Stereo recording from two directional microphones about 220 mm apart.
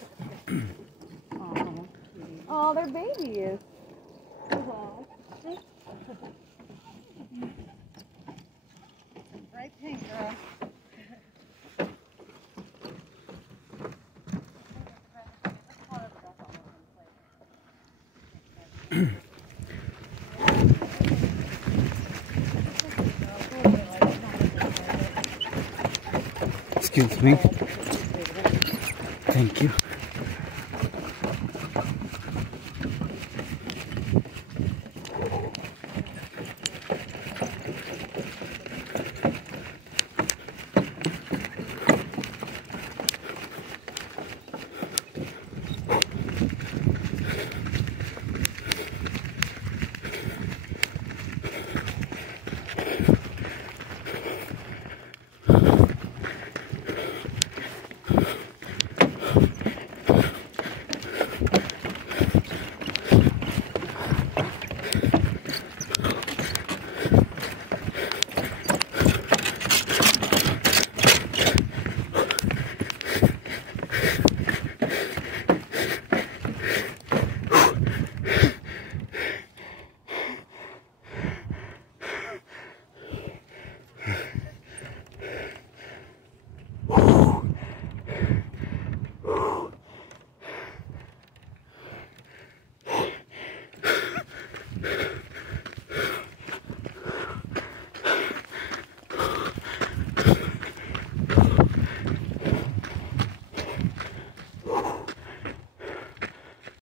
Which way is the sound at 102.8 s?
50° right (ahead or behind).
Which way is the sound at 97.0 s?
15° left (ahead or behind).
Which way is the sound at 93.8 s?
50° left (ahead or behind).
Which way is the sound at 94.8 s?
50° left (ahead or behind).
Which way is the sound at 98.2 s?
50° left (ahead or behind).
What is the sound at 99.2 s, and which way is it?
Dog, 60° left (ahead or behind).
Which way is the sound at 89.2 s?
10° left (ahead or behind).